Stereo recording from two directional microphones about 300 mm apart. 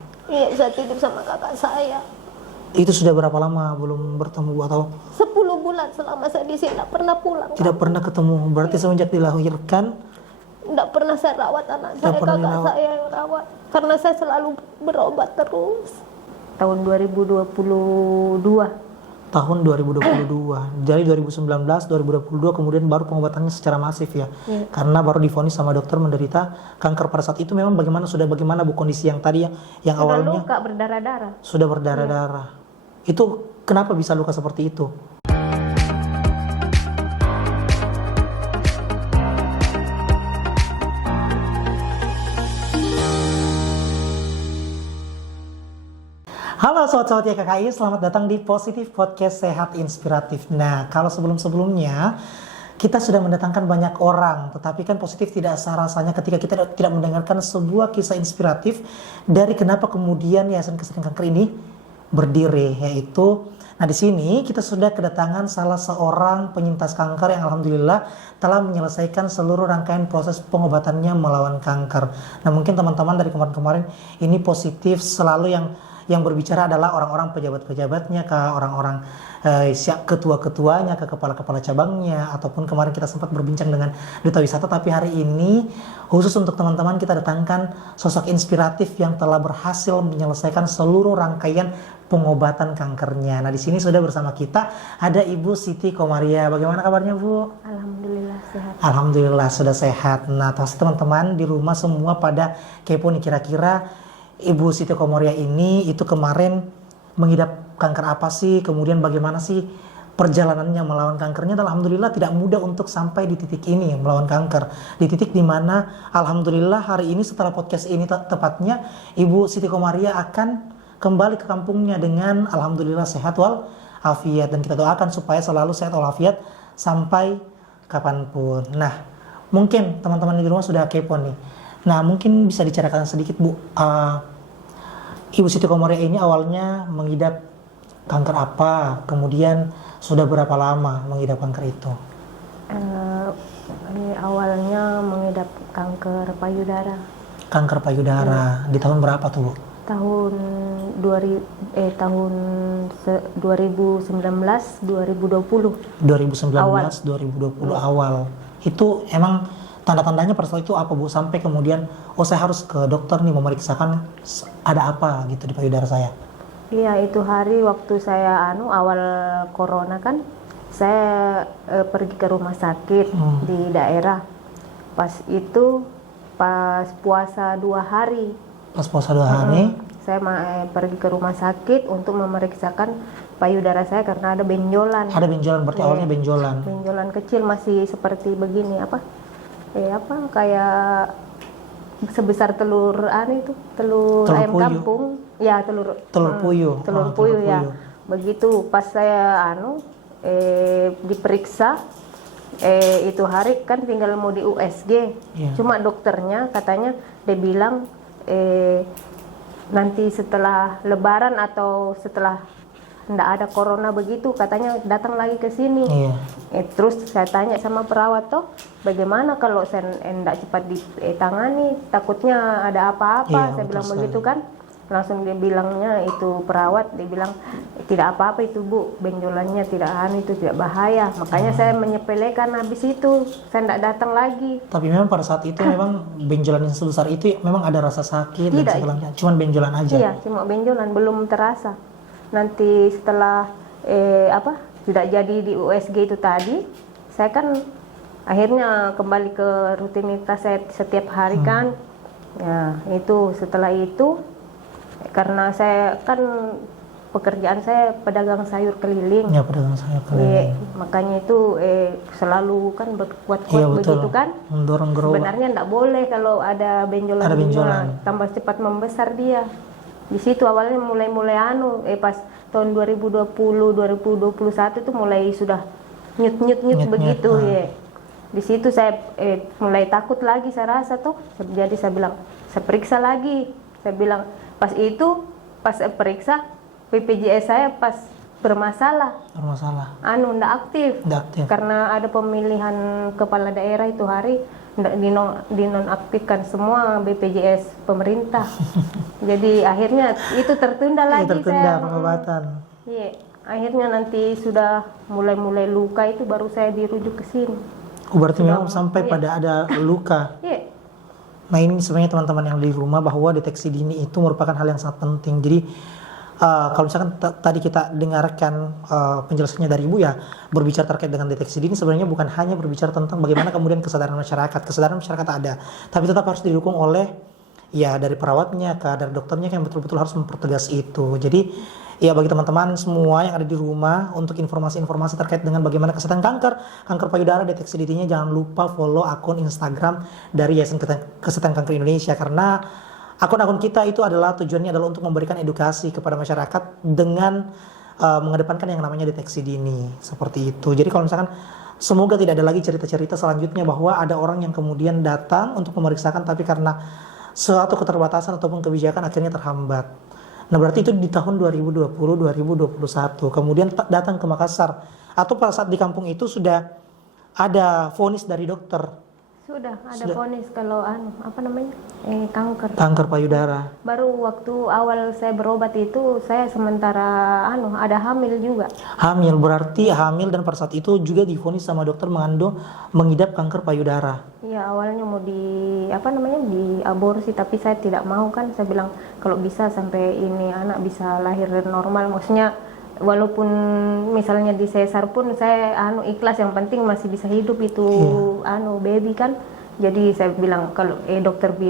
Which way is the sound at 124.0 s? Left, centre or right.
Centre.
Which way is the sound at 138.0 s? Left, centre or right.
Centre.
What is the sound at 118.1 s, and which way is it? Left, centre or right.
A woman's voice, centre.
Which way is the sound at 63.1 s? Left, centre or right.
Centre.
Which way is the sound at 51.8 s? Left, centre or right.
Centre.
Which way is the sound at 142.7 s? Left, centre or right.
Centre.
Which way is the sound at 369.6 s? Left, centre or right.
Centre.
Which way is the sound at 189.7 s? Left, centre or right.
Centre.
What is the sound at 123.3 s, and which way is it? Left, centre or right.
Speech, right.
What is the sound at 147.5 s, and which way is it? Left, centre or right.
Speech, centre.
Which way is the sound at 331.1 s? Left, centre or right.
Centre.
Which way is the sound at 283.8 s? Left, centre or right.
Centre.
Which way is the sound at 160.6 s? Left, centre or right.
Right.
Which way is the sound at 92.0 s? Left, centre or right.
Right.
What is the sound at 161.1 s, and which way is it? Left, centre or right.
Speech, centre.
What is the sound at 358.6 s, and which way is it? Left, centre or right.
Speech, centre.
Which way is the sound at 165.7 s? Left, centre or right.
Centre.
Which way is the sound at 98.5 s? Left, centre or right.
Centre.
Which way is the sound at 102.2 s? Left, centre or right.
Centre.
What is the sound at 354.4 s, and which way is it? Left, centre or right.
Speech, centre.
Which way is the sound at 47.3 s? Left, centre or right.
Centre.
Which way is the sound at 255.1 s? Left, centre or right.
Centre.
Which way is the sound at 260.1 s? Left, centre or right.
Centre.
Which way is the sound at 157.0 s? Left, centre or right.
Centre.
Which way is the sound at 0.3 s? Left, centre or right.
Centre.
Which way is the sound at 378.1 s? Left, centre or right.
Centre.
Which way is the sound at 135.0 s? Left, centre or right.
Centre.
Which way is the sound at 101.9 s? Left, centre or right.
Right.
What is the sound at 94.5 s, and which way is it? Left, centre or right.
Speech, centre.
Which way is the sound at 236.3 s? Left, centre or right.
Centre.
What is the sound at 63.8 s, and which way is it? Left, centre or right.
A woman's voice, centre.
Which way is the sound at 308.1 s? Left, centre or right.
Centre.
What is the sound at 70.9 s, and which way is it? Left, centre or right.
Speech, centre.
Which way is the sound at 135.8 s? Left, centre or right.
Centre.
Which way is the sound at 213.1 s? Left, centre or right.
Centre.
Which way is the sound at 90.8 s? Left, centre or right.
Right.